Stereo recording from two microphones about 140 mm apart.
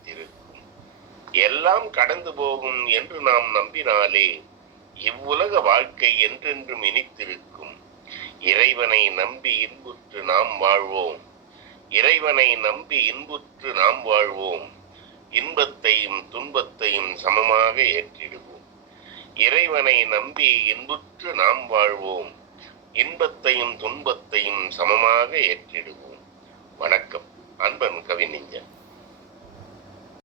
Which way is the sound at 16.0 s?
35° right (ahead or behind).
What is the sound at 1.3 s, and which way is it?
Speech, 35° right (ahead or behind).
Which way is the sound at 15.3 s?
35° right (ahead or behind).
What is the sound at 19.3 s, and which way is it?
Speech, 35° right (ahead or behind).